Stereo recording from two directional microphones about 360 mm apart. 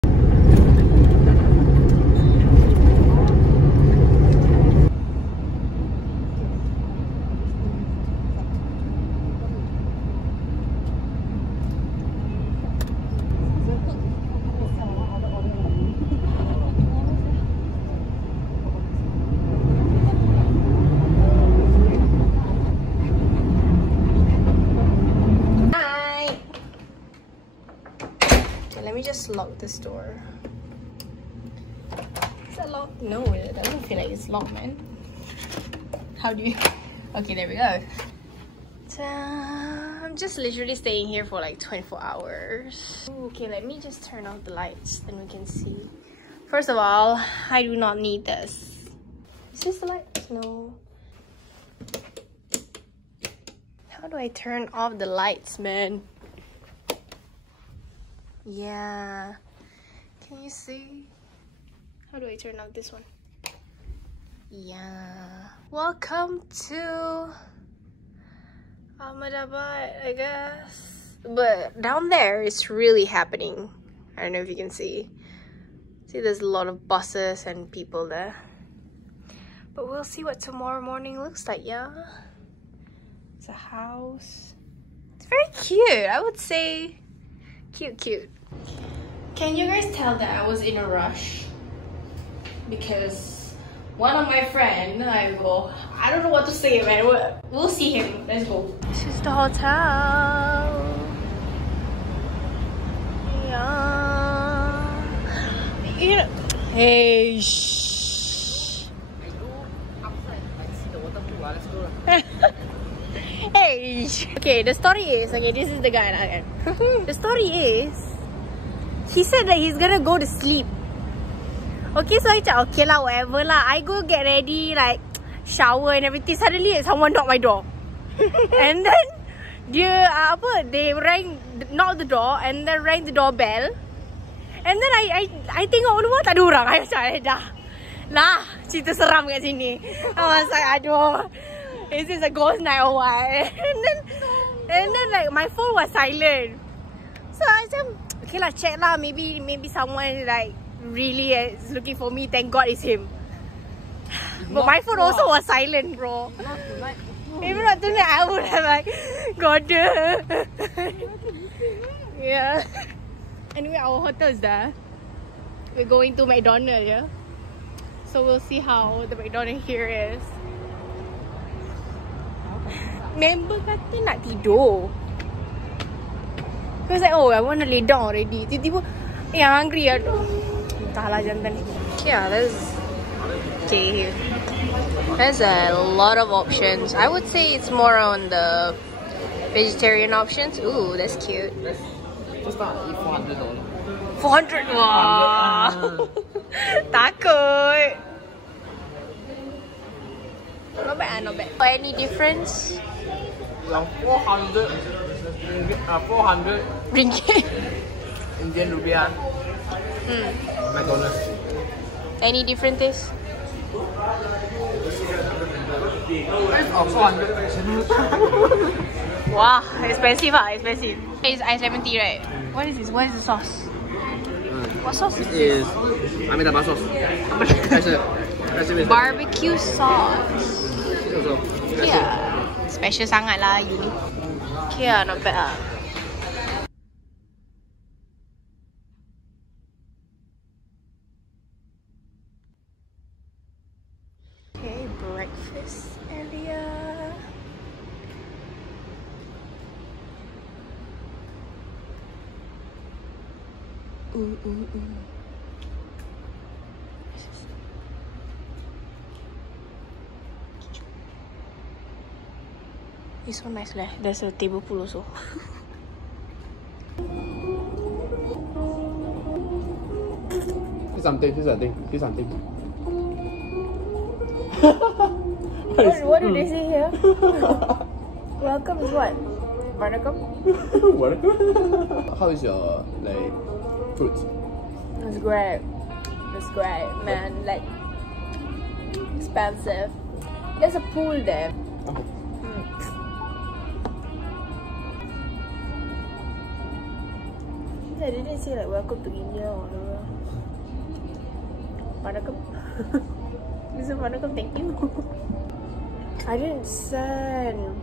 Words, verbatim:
Just lock this door. Is it locked? No, it doesn't feel like it's locked, man. How do you... Okay, there we go. So, I'm just literally staying here for like twenty-four hours. Okay, let me just turn off the lights, then we can see. First of all, I do not need this. Is this the light? No. How do I turn off the lights, man? Yeah, can you see? How do I turn off this one? Yeah. Welcome to Ahmedabad, I guess. But down there it's really happening. I don't know if you can see. See, there's a lot of buses and people there. But we'll see what tomorrow morning looks like, yeah? It's a house. It's very cute, I would say. Cute, cute. Can you guys tell that I was in a rush? Because one of my friends, I go, I don't know what to say, man. We'll, we'll see him. Let's go. This is the hotel. Yeah. You know, hey, shh. Hey. Okay, the story is, okay, this is the guy. Okay. The story is, he said that he's gonna go to sleep. Okay, so I said, okay lah, whatever lah. I go get ready, like, shower and everything. Suddenly, someone knocked my door. And then, dia, uh, apa, they rang, knocked the door and then rang the doorbell. And then, I I I tengok luar, tak ada orang. I macam, dah. Lah, cerita seram kat sini. I was like, aduh. Is this a ghost night or what? And then, and then like my phone was silent. So I said, okay lah, check lah. Maybe, maybe someone like really is looking for me. Thank God it's him. But my phone also was silent, bro. Not tonight. Maybe not tonight. I would have like, God. Yeah. Anyway, our hotel is there. We're going to McDonald's, yeah? So we'll see how the McDonald's here is. Member kata nak tidur. Because like, oh, I want to lay down already. Tiba-tiba, eh, I'm hungry. Aduh. Entahlah jantan. Yeah, there's... Okay, there's a lot of options. I would say it's more on the vegetarian options. Ooh, that's cute. Just not four hundred dollars. four hundred? Wow. Takut. Not bad, not bad. Any difference? four hundred uh, four hundred ringgit. Indian rupiah. Hmm. McDonald's. Any different taste? Oh, four hundred. Wow, expensive ah, expensive. It's ice lemon tea, right? What is this? What is the sauce? What sauce is this? Amitabha sauce. Barbecue sauce. Yeah. Special sangat lah you ni. Okay lah, not bad lah. Okay, breakfast area. Ooh, ooh, ooh. It's so nice leh. There's a table pool also. See something, see something, see something. what, what do they say here? Welcome is what? Vanakkam? Vanakkam? How is your like fruits? It's great. It's great, man. Like expensive. There's a pool there. Oh. I didn't say like welcome to India or whatever. Vanakkam. This is Vanakkam, thank you. I didn't send.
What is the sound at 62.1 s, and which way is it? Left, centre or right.
Speech, centre.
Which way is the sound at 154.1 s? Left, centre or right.
Centre.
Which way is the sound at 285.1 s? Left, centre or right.
Centre.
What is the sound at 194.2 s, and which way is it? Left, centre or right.
A woman's voice, centre.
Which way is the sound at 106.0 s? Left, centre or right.
Centre.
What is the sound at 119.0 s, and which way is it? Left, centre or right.
A woman's voice, centre.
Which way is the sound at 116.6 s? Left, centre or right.
Centre.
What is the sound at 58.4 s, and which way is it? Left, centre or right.
A woman's voice, centre.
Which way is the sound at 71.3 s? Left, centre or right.
Centre.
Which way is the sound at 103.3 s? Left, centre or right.
Centre.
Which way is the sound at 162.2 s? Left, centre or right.
Centre.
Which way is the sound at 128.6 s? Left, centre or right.
Centre.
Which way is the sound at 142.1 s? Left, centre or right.
Centre.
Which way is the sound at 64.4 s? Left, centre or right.
Centre.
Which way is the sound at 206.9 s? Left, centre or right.
Centre.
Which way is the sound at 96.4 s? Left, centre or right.
Left.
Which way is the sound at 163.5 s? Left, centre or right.
Right.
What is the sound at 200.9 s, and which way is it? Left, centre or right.
A woman's voice, centre.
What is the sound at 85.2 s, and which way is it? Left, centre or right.
A woman's voice, centre.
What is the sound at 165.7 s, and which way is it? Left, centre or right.
A woman's voice, right.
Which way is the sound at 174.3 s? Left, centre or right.
Centre.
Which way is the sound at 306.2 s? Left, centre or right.
Centre.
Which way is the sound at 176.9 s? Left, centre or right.
Centre.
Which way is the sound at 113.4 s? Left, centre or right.
Centre.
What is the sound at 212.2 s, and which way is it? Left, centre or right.
A woman's voice, centre.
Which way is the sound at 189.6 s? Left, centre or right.
Centre.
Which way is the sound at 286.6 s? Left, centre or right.
Centre.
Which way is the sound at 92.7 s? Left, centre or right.
Left.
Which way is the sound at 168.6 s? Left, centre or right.
Centre.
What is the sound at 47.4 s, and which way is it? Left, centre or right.
A woman's voice, centre.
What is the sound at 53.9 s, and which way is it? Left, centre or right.
Speech, centre.